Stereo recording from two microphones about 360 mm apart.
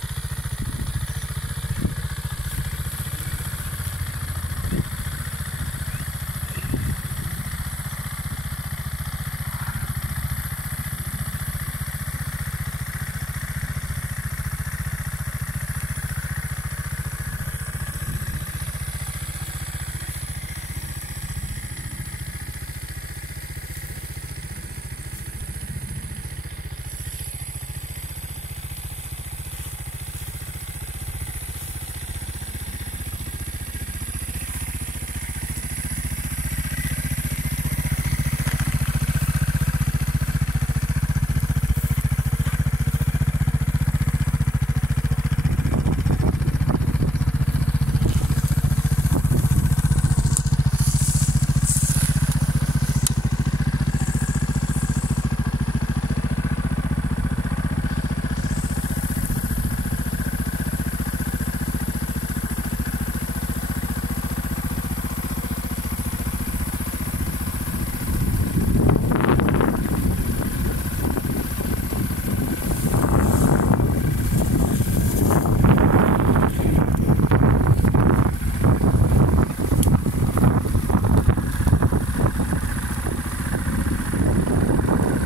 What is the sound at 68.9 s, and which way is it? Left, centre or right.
Wind noise, left.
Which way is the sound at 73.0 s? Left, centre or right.
Left.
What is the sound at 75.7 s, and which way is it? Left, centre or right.
Wind noise, right.